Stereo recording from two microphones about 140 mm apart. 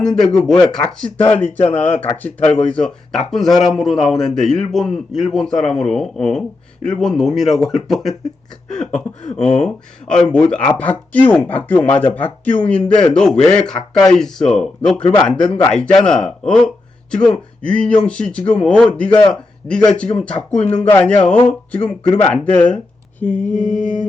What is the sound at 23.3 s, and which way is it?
Mantra, 65° left (ahead or behind).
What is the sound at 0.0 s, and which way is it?
A man's voice, 5° left (ahead or behind).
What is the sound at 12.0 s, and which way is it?
A man's voice, 10° left (ahead or behind).